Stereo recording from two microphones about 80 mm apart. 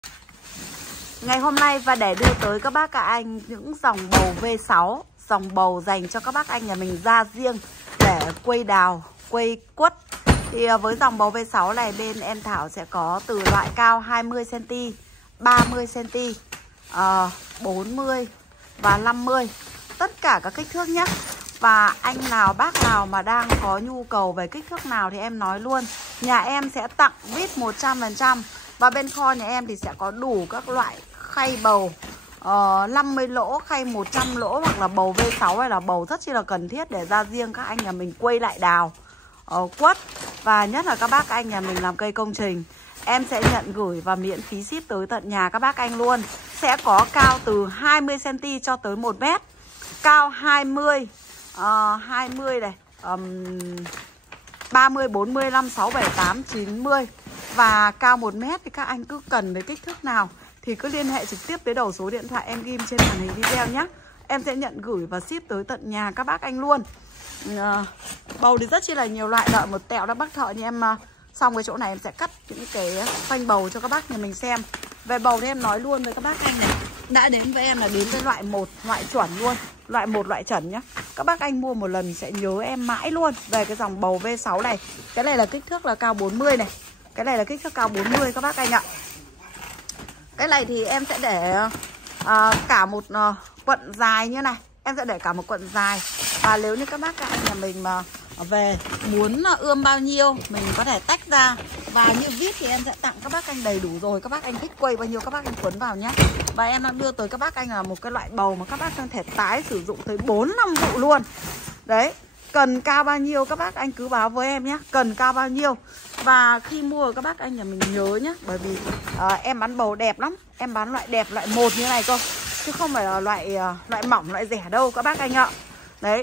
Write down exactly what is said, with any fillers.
Ngày hôm nay và để đưa tới các bác các anh những dòng bầu V sáu, dòng bầu dành cho các bác anh nhà mình ra riêng để quây đào, quây quất. Thì với dòng bầu V sáu này bên em Thảo sẽ có từ loại cao hai mươi xăng ti mét, ba mươi xăng ti mét, uh, bốn mươi và năm mươi. Tất cả các kích thước nhé. Và anh nào bác nào mà đang có nhu cầu về kích thước nào thì em nói luôn, nhà em sẽ tặng vít một trăm phần trăm. Và bên kho nhà em thì sẽ có đủ các loại khay bầu uh, năm mươi lỗ, khay một trăm lỗ, hoặc là bầu V sáu hay là bầu rất chi là cần thiết để ra riêng các anh nhà mình quây lại đào, uh, quất. Và nhất là các bác anh nhà mình làm cây công trình, em sẽ nhận gửi và miễn phí ship tới tận nhà các bác anh luôn. Sẽ có cao từ hai mươi xăng ti mét cho tới một mét. Cao hai mươi, uh, hai mươi này, um, ba mươi, bốn mươi, năm, sáu, bảy, tám, chín mươi. Và cao một mét thì các anh cứ cần với kích thước nào thì cứ liên hệ trực tiếp tới đầu số điện thoại em ghim trên màn hình video nhé. Em sẽ nhận gửi và ship tới tận nhà các bác anh luôn. uh, Bầu thì rất chi là nhiều loại. Đợi một tẹo đã bác Thợ như em uh, xong cái chỗ này em sẽ cắt những cái khoanh bầu cho các bác nhà mình xem. Về bầu thì em nói luôn với các bác anh này, đã đến với em là đến với loại một, loại chuẩn luôn. Loại một, loại chuẩn nhá. Các bác anh mua một lần sẽ nhớ em mãi luôn. Về cái dòng bầu V sáu này, cái này là kích thước là cao bốn mươi này, cái này là kích thước cao bốn mươi các bác anh ạ. Cái này thì em sẽ để uh, cả một uh, quận dài như này. Em sẽ để cả một quận dài. Và nếu như các bác các anh nhà mình mà về muốn ươm bao nhiêu mình có thể tách ra. Và như vít thì em sẽ tặng các bác anh đầy đủ rồi. Các bác anh thích quây bao nhiêu các bác anh quấn vào nhé. Và em đang đưa tới các bác anh là một cái loại bầu mà các bác có thể tái sử dụng tới bốn năm vụ luôn. Đấy, cần cao bao nhiêu các bác anh cứ báo với em nhé. Cần cao bao nhiêu. Và khi mua các bác anh nhà mình nhớ nhé. Bởi vì uh, em bán bầu đẹp lắm. Em bán loại đẹp, loại một như này cơ, chứ không phải là loại uh, loại mỏng, loại rẻ đâu các bác anh ạ. Đấy,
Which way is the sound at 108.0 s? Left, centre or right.
Left.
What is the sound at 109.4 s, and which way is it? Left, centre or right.
Speech, left.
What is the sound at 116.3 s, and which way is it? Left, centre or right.
A woman's voice, left.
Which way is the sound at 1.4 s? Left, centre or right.
Centre.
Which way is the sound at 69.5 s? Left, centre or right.
Left.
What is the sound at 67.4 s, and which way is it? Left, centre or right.
Speech, left.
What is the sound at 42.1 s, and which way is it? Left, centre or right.
A woman's voice, left.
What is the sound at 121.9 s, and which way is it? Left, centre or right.
Speech, left.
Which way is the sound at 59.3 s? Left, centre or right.
Left.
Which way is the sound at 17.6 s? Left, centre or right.
Left.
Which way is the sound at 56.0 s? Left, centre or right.
Centre.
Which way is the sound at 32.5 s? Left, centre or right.
Left.